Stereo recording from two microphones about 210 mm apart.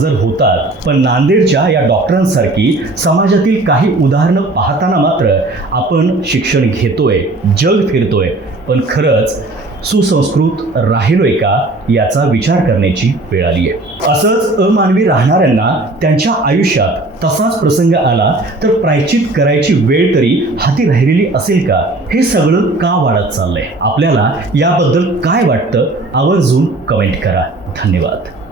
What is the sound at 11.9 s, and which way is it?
Speech, 55° right (ahead or behind).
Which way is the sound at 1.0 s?
55° right (ahead or behind).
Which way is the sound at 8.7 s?
50° right (ahead or behind).